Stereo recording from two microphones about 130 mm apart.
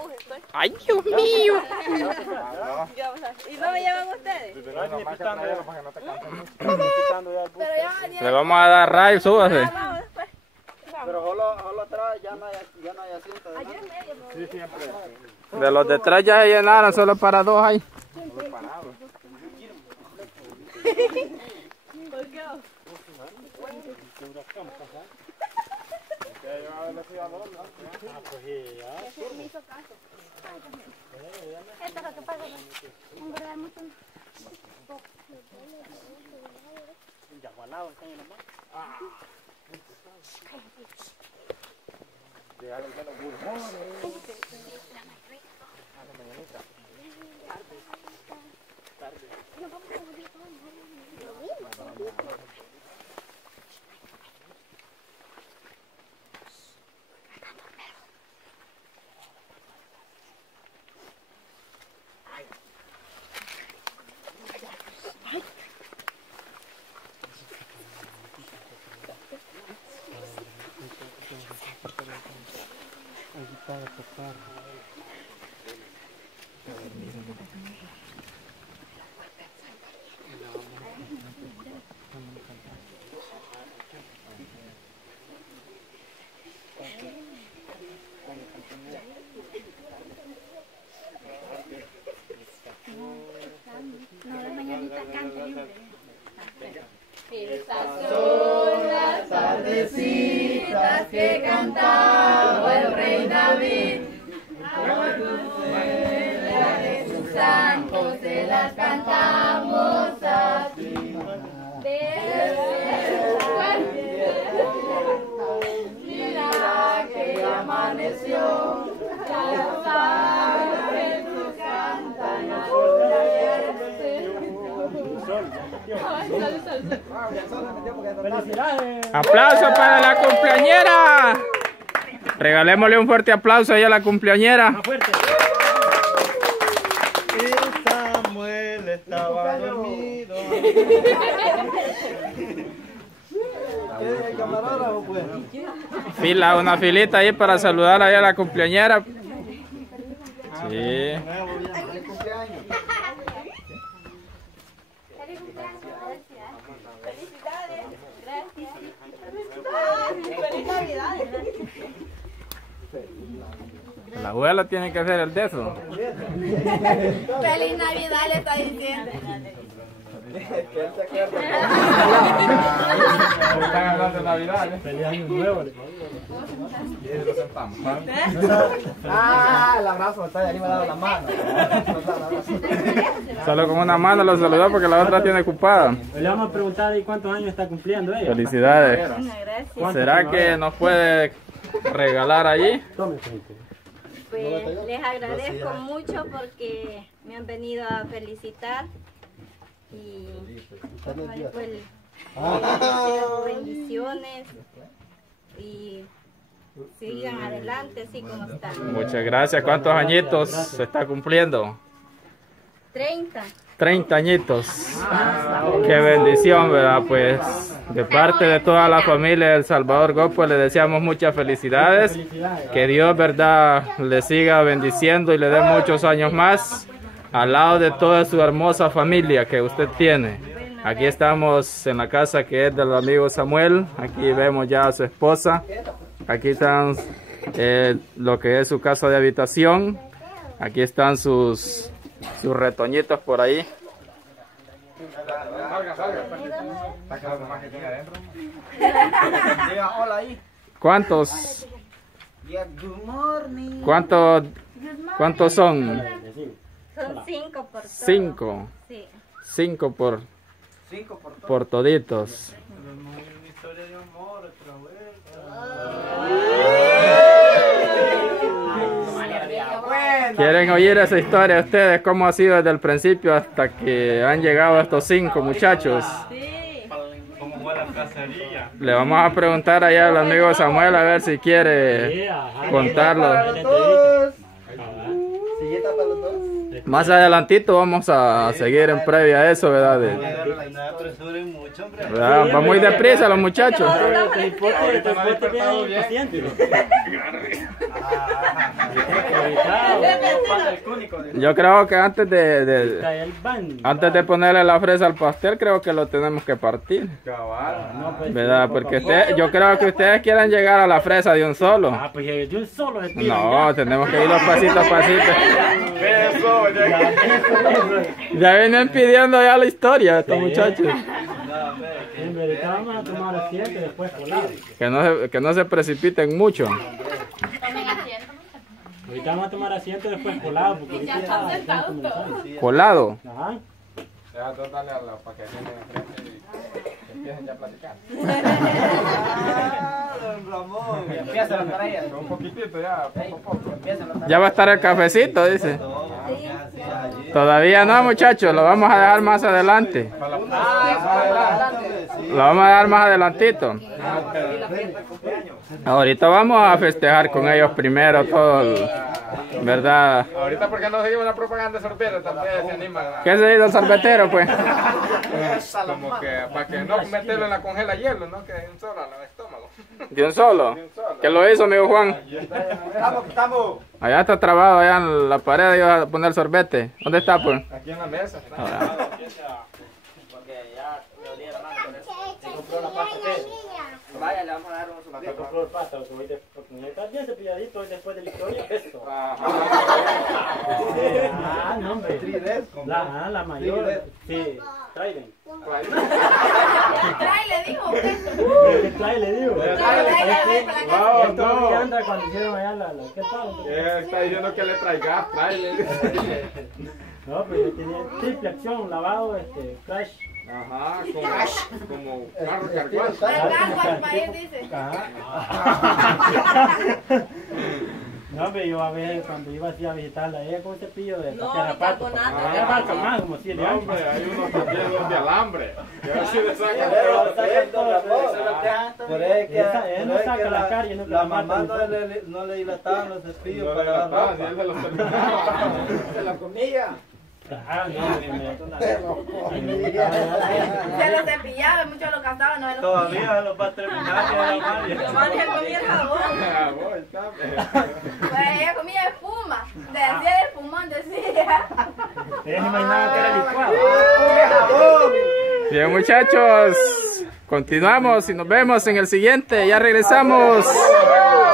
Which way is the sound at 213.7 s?
5° right (ahead or behind).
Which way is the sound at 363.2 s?
15° right (ahead or behind).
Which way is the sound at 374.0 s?
10° right (ahead or behind).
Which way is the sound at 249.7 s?
15° left (ahead or behind).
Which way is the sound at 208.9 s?
10° left (ahead or behind).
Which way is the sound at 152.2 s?
35° right (ahead or behind).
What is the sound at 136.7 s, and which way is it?
Clapping, 10° right (ahead or behind).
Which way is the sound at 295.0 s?
50° right (ahead or behind).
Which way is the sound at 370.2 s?
10° right (ahead or behind).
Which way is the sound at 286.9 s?
10° right (ahead or behind).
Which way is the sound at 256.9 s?
Centre (ahead or behind).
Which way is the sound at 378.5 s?
5° right (ahead or behind).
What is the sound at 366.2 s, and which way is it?
Speech, centre (ahead or behind).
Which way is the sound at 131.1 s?
10° left (ahead or behind).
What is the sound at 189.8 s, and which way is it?
Speech, 20° right (ahead or behind).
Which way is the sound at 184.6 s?
15° right (ahead or behind).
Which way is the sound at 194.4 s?
5° left (ahead or behind).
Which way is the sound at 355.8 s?
10° right (ahead or behind).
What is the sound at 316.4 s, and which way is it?
Speech, 15° right (ahead or behind).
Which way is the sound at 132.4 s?
5° left (ahead or behind).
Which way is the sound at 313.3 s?
5° right (ahead or behind).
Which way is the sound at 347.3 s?
5° right (ahead or behind).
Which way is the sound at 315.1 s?
90° left.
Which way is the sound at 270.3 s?
10° right (ahead or behind).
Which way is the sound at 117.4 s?
25° right (ahead or behind).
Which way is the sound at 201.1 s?
50° left (ahead or behind).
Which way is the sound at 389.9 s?
15° left (ahead or behind).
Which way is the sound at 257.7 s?
10° right (ahead or behind).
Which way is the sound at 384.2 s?
10° left (ahead or behind).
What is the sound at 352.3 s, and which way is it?
A man's voice, 10° right (ahead or behind).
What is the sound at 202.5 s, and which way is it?
A man's voice, 70° left (ahead or behind).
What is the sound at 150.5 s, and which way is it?
Speech, 5° left (ahead or behind).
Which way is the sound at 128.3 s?
25° right (ahead or behind).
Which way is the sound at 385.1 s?
20° right (ahead or behind).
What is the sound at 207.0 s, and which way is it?
Speech, centre (ahead or behind).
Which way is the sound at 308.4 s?
10° right (ahead or behind).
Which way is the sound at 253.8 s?
10° right (ahead or behind).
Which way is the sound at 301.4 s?
10° right (ahead or behind).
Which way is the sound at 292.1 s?
15° right (ahead or behind).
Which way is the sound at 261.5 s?
10° right (ahead or behind).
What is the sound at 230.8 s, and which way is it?
Speech, 5° right (ahead or behind).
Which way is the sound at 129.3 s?
10° left (ahead or behind).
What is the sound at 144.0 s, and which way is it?
A man's voice, 35° left (ahead or behind).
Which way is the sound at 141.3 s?
35° right (ahead or behind).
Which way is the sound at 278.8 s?
5° right (ahead or behind).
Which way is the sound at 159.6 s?
30° left (ahead or behind).